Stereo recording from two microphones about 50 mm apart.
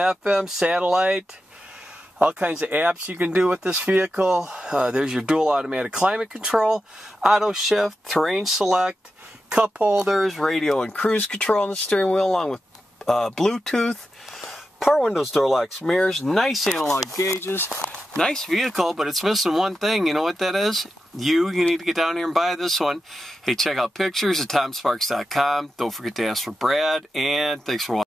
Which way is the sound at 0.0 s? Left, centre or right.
Centre.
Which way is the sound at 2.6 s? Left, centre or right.
Right.